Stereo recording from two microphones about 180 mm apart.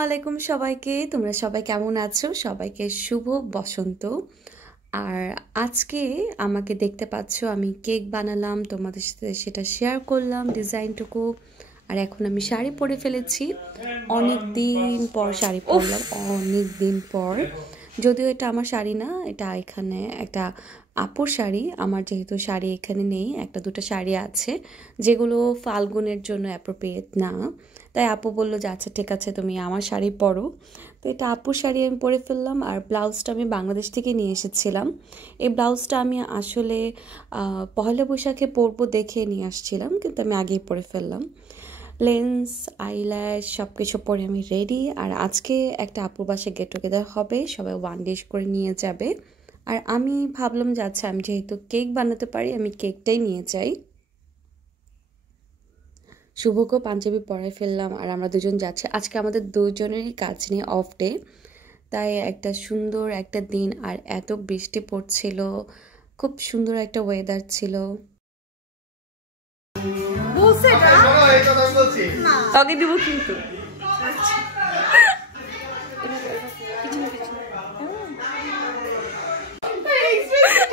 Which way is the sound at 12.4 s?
5° left (ahead or behind).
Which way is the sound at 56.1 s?
20° right (ahead or behind).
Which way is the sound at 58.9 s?
5° right (ahead or behind).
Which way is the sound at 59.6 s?
20° right (ahead or behind).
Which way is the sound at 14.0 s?
10° left (ahead or behind).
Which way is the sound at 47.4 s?
Centre (ahead or behind).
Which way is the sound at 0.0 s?
10° right (ahead or behind).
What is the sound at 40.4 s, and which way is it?
Speech, 20° right (ahead or behind).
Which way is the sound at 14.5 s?
20° left (ahead or behind).